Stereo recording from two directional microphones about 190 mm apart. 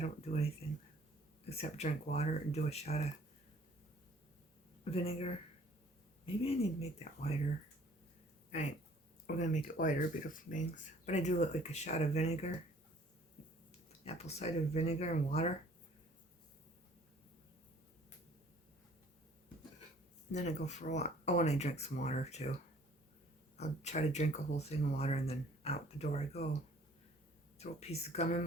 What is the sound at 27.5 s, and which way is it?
Speech, 35° left (ahead or behind).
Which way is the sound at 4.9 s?
30° left (ahead or behind).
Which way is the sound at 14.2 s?
35° left (ahead or behind).